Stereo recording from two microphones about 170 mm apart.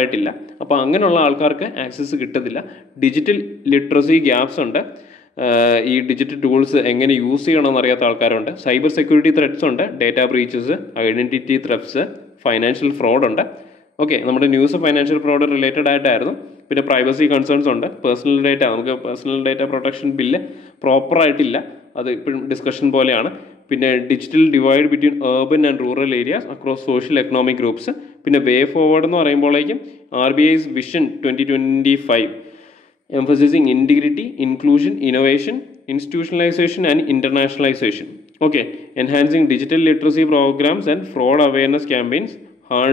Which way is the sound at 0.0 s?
45° left (ahead or behind).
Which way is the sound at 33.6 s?
45° left (ahead or behind).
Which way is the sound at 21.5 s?
40° left (ahead or behind).